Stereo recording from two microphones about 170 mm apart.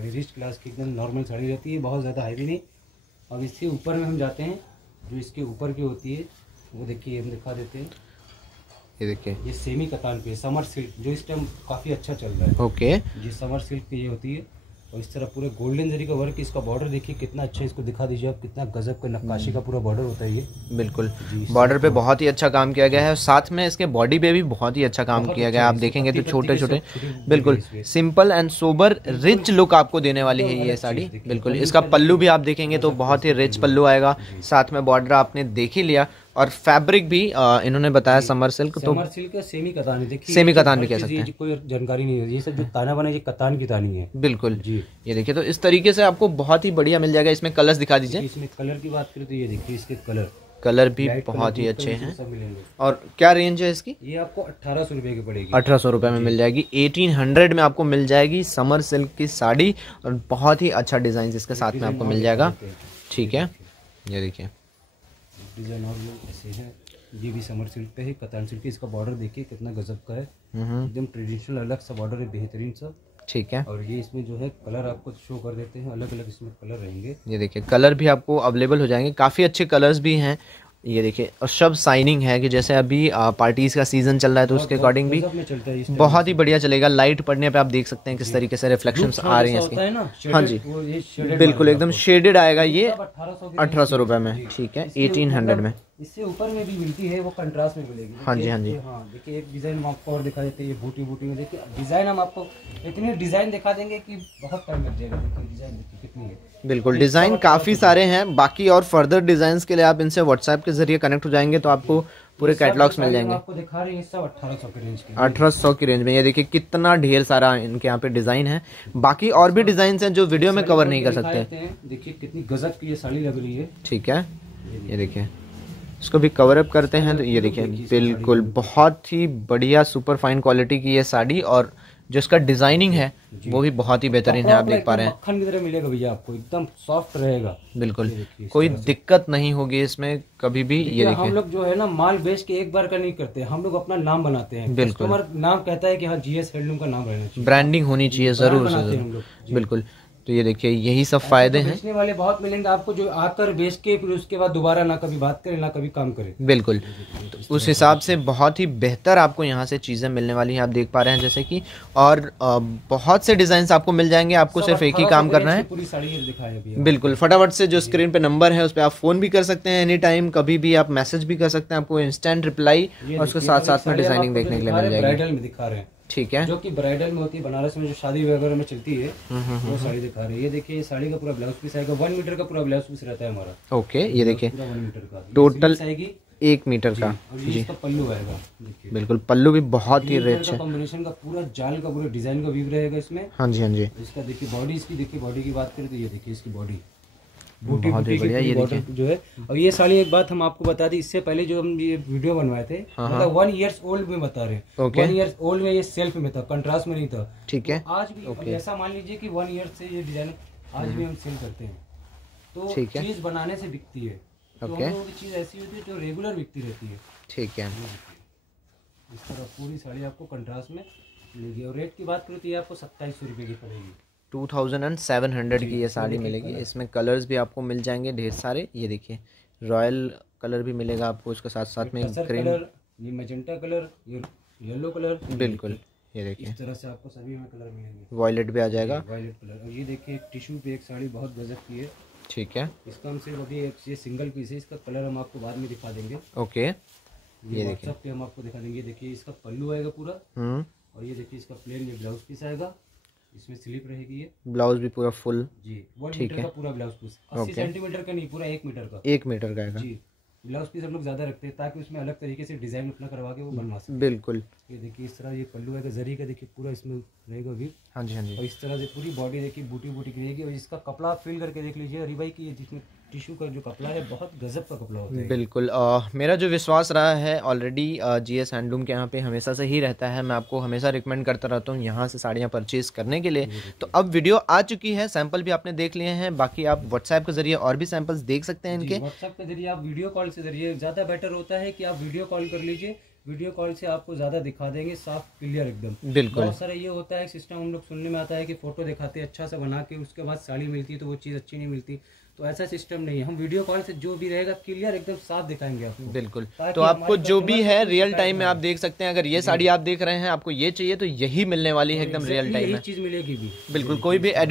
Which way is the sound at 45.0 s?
5° right (ahead or behind).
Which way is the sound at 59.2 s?
Centre (ahead or behind).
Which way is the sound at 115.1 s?
10° left (ahead or behind).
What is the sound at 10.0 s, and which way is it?
A man's voice, 40° left (ahead or behind).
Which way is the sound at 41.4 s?
35° left (ahead or behind).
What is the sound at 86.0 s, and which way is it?
Speech, 5° left (ahead or behind).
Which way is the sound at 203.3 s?
40° left (ahead or behind).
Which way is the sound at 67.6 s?
55° left (ahead or behind).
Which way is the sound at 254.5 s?
10° left (ahead or behind).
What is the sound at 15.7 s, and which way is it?
A man's voice, 50° left (ahead or behind).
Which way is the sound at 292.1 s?
60° left (ahead or behind).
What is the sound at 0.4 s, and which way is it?
Speech, 50° left (ahead or behind).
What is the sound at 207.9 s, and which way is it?
Speech, 35° left (ahead or behind).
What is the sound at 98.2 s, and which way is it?
Speech, 15° left (ahead or behind).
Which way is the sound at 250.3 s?
10° left (ahead or behind).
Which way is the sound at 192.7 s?
40° left (ahead or behind).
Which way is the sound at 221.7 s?
40° left (ahead or behind).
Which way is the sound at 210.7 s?
35° left (ahead or behind).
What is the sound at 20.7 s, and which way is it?
Speech, centre (ahead or behind).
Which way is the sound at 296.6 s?
50° left (ahead or behind).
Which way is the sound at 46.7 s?
25° left (ahead or behind).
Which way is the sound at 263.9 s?
15° left (ahead or behind).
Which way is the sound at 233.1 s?
35° left (ahead or behind).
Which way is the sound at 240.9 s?
50° left (ahead or behind).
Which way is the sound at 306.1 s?
Centre (ahead or behind).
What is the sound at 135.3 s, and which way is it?
A man's voice, 45° left (ahead or behind).